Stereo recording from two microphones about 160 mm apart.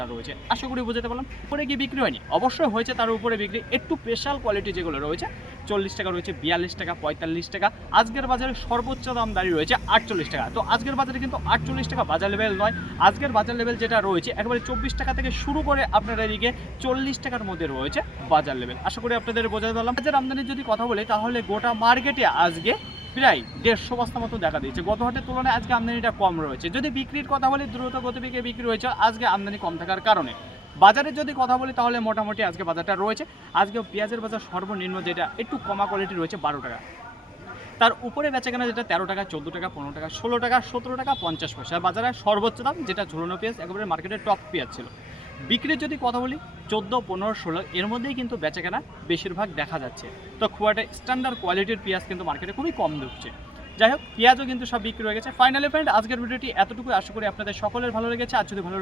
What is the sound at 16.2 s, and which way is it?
Speech, 35° right (ahead or behind).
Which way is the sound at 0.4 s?
10° right (ahead or behind).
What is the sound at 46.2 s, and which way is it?
Speech, 35° right (ahead or behind).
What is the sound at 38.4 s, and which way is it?
A man's voice, 35° right (ahead or behind).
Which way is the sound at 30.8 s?
35° right (ahead or behind).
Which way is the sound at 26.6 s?
35° right (ahead or behind).